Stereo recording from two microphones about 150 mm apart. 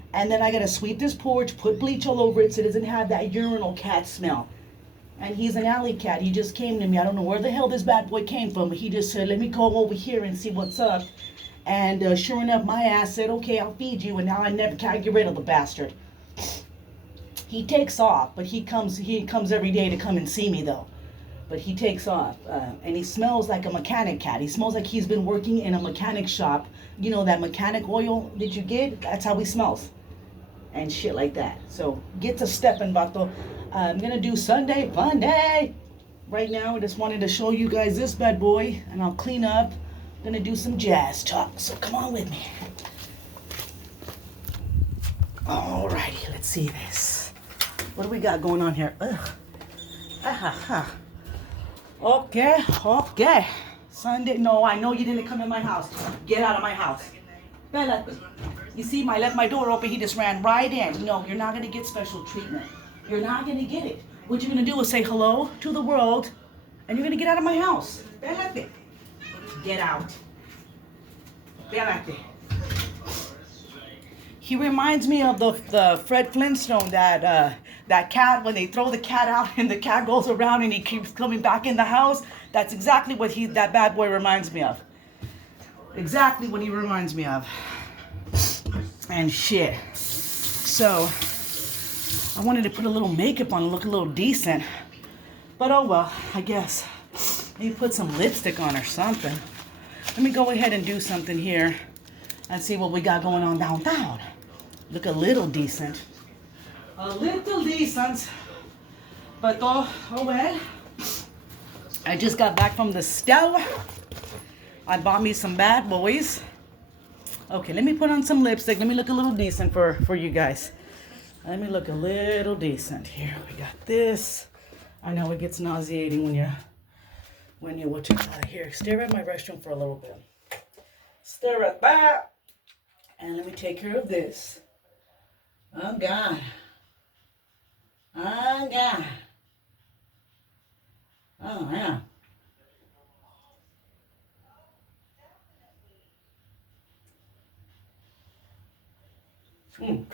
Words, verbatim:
And then I got to sweep this porch, put bleach all over it so it doesn't have that urinal cat smell. And he's an alley cat. He just came to me. I don't know where the hell this bad boy came from, but he just said, let me go over here and see what's up. And uh, sure enough, my ass said, okay, I'll feed you. And now I never can't get rid of the bastard. He takes off, but he comes he comes every day to come and see me, though. But he takes off, uh, and he smells like a mechanic cat. He smells like he's been working in a mechanic shop. You know, that mechanic oil that you get? That's how he smells. And shit like that. So, get to stepping, vato. Uh, I'm going to do Sunday Fun Day. Right now, I just wanted to show you guys this bad boy, and I'll clean up. I'm going to do some jazz talk, so come on with me. Alrighty, let's see this. What do we got going on here? Ugh. Ah-ha-ha. Okay, okay. Sunday. No, I know you didn't come in my house. Get out of my house. Bella, you see, I left my door open. He just ran right in. No, you're not going to get special treatment. You're not going to get it. What you're going to do is say hello to the world, and you're going to get out of my house. Bella, get out. Bella. He reminds me of the the Fred Flintstone, that uh, that cat, when they throw the cat out and the cat goes around and he keeps coming back in the house. That's exactly what he that bad boy reminds me of. Exactly what he reminds me of. And shit. So I wanted to put a little makeup on and look a little decent. But oh well, I guess. Maybe put some lipstick on or something. Let me go ahead and do something here and see what we got going on downtown. Look a little decent. A little decent. But oh, oh well. I just got back from the store. I bought me some bad boys. Okay, let me put on some lipstick. Let me look a little decent for, for you guys. Let me look a little decent. Here, we got this. I know it gets nauseating when you're, when you, what you call it. Here, stare at my restroom for a little bit. Stare at that. And let me take care of this. Oh, God. Oh, God. Oh, yeah. Mm.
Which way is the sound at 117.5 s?
15° left (ahead or behind).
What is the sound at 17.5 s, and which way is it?
A woman's voice, 25° left (ahead or behind).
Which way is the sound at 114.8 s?
15° left (ahead or behind).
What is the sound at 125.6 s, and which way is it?
Speech, 45° left (ahead or behind).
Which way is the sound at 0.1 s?
25° left (ahead or behind).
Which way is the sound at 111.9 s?
5° left (ahead or behind).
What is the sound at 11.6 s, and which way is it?
A woman's voice, 25° left (ahead or behind).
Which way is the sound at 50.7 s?
5° right (ahead or behind).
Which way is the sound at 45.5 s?
20° left (ahead or behind).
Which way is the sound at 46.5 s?
10° right (ahead or behind).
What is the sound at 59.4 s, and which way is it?
Speech, centre (ahead or behind).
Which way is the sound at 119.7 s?
55° left (ahead or behind).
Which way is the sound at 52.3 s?
55° left (ahead or behind).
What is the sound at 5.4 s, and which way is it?
A woman's voice, 25° left (ahead or behind).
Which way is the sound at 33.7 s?
25° left (ahead or behind).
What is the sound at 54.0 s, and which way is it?
Speech, 15° left (ahead or behind).